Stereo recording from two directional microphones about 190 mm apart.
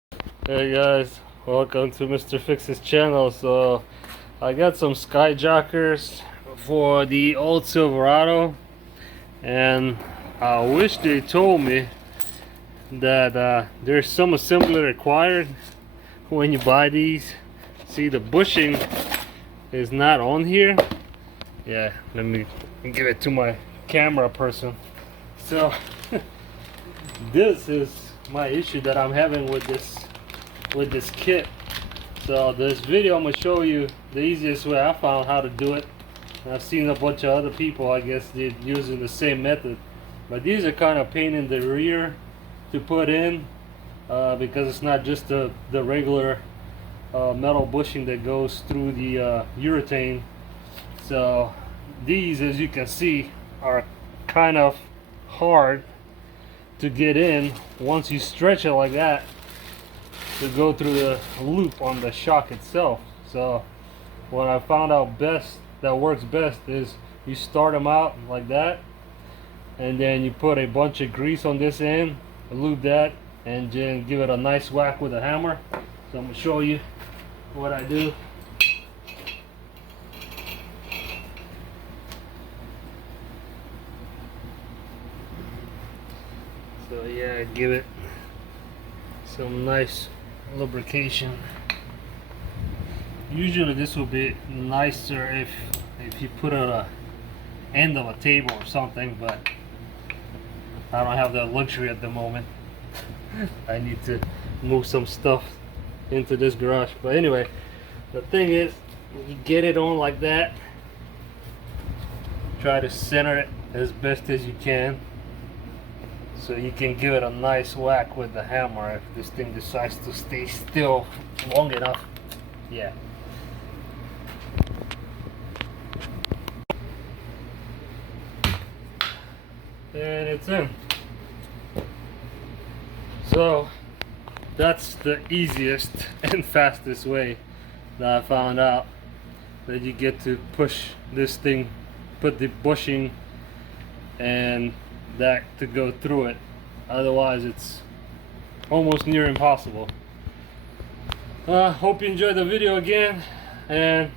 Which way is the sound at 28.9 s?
30° right (ahead or behind).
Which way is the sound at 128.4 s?
Centre (ahead or behind).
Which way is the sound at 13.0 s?
5° right (ahead or behind).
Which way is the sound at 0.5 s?
5° right (ahead or behind).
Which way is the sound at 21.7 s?
40° right (ahead or behind).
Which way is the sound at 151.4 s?
30° right (ahead or behind).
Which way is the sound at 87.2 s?
45° right (ahead or behind).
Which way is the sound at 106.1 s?
30° right (ahead or behind).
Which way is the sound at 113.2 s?
10° right (ahead or behind).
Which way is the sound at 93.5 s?
25° right (ahead or behind).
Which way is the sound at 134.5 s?
40° right (ahead or behind).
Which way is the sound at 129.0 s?
5° right (ahead or behind).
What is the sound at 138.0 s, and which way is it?
Speech, 50° right (ahead or behind).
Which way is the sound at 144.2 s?
45° right (ahead or behind).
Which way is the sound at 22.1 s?
55° right (ahead or behind).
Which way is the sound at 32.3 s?
30° right (ahead or behind).